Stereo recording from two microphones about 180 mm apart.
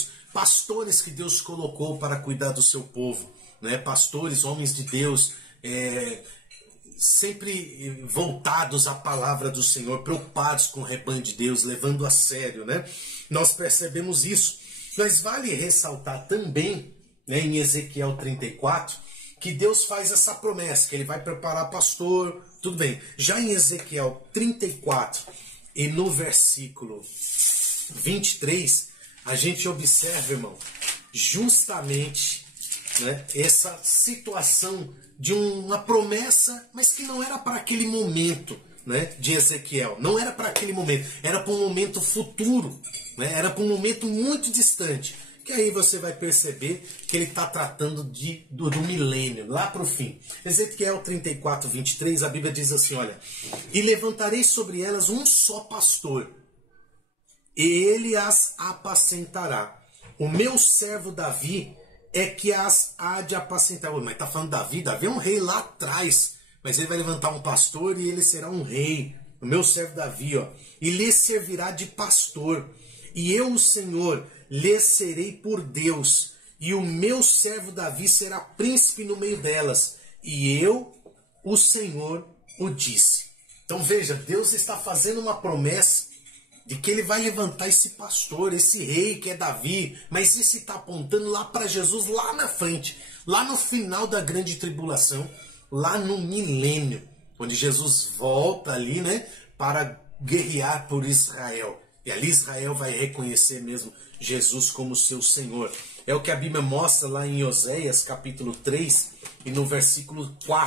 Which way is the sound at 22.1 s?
25° right (ahead or behind).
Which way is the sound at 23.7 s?
35° right (ahead or behind).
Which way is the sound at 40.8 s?
30° right (ahead or behind).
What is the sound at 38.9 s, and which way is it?
Speech, 30° right (ahead or behind).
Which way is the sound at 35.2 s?
30° right (ahead or behind).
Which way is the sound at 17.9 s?
25° right (ahead or behind).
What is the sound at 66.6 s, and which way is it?
Speech, 25° right (ahead or behind).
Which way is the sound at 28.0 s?
35° right (ahead or behind).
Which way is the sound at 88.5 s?
25° right (ahead or behind).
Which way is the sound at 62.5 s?
35° right (ahead or behind).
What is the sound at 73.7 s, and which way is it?
Speech, 35° right (ahead or behind).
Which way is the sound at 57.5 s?
35° right (ahead or behind).